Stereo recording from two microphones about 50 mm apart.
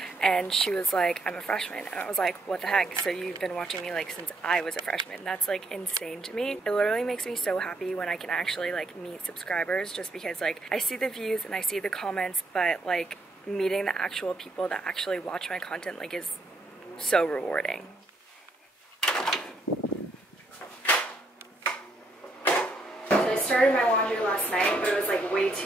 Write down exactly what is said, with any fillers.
and she was like, I'm a freshman. And I was like, what the heck? So you've been watching me like since I was a freshman. That's like insane to me. It literally makes me so happy when I can actually like meet subscribers, just because like I see the views and I see the comments, but like meeting the actual people that actually watch my content like is so rewarding. So I started my laundry last night, but it was like way too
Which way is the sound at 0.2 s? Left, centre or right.
Centre.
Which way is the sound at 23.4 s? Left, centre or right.
Centre.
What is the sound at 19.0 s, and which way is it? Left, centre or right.
Door, centre.